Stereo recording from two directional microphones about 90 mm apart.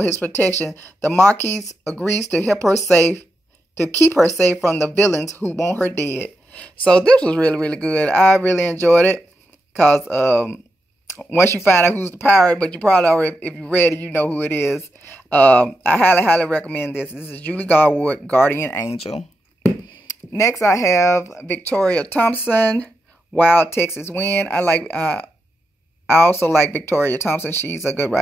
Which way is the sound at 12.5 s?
10° left (ahead or behind).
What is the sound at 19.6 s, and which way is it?
Chop, 35° left (ahead or behind).